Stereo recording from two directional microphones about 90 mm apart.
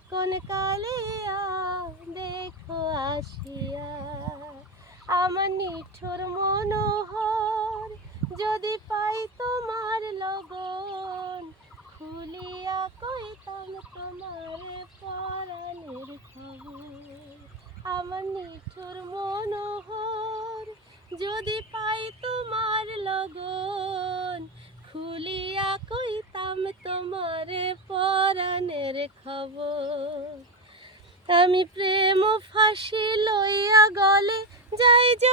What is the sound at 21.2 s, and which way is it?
Female singing, 50° right (ahead or behind).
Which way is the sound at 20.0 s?
55° right (ahead or behind).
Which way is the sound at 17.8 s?
50° right (ahead or behind).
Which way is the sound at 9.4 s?
40° right (ahead or behind).